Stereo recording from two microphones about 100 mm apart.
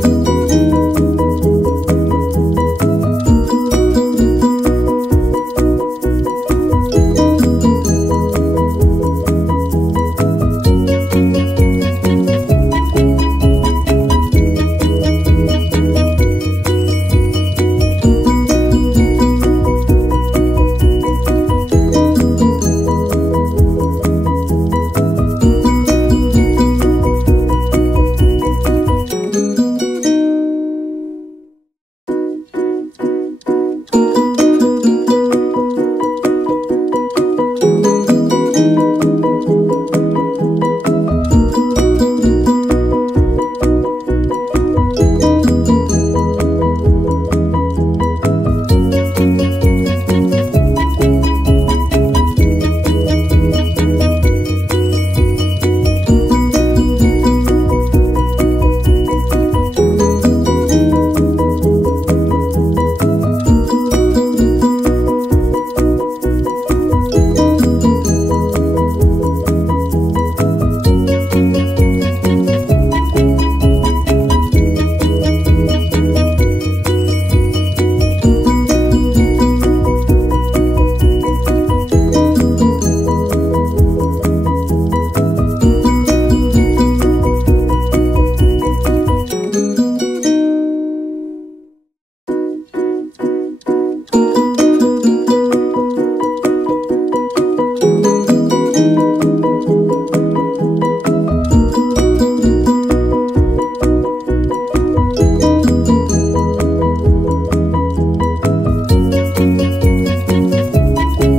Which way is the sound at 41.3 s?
5° right (ahead or behind).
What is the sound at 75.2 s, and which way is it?
Music, centre (ahead or behind).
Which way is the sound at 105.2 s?
5° right (ahead or behind).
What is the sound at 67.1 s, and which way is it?
Music, centre (ahead or behind).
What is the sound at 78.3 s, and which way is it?
Music, 5° right (ahead or behind).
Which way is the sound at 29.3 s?
5° right (ahead or behind).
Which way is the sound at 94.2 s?
5° right (ahead or behind).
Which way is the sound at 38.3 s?
Centre (ahead or behind).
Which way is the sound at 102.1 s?
Centre (ahead or behind).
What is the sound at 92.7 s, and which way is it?
Music, 15° left (ahead or behind).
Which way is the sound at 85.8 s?
5° right (ahead or behind).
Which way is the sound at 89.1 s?
5° right (ahead or behind).